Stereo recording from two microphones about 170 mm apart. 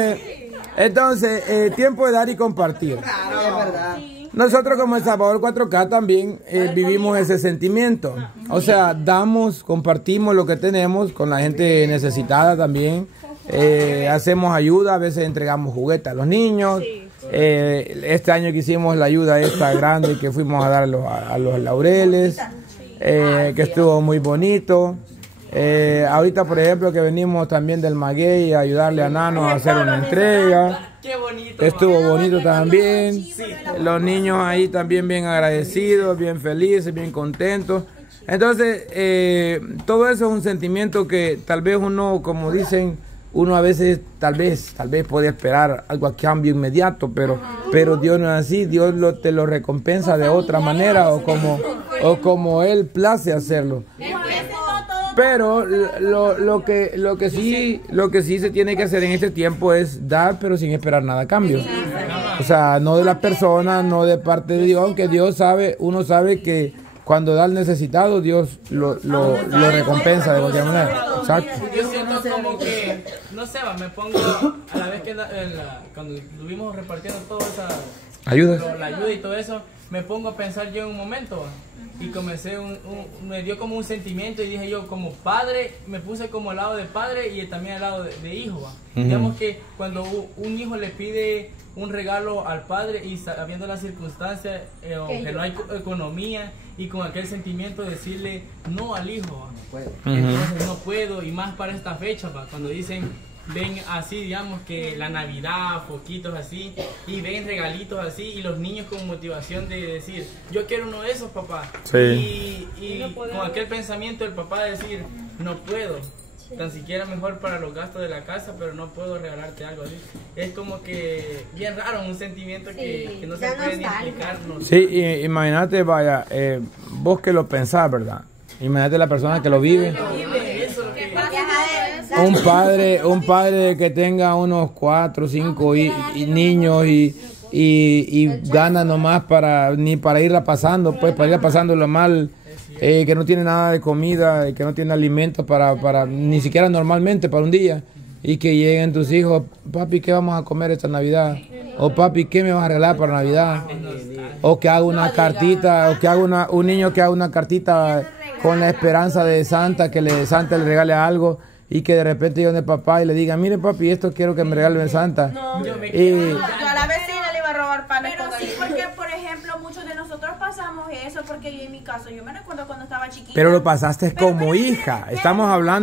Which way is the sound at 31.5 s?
35° right (ahead or behind).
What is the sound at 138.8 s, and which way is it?
A man's voice, 40° right (ahead or behind).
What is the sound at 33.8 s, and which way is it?
Speech, 5° left (ahead or behind).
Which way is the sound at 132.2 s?
35° right (ahead or behind).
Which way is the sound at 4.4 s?
15° right (ahead or behind).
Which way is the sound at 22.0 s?
20° right (ahead or behind).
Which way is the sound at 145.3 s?
35° right (ahead or behind).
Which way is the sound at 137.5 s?
30° right (ahead or behind).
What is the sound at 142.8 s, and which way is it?
Speech, 25° right (ahead or behind).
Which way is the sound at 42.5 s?
25° right (ahead or behind).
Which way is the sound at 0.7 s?
25° right (ahead or behind).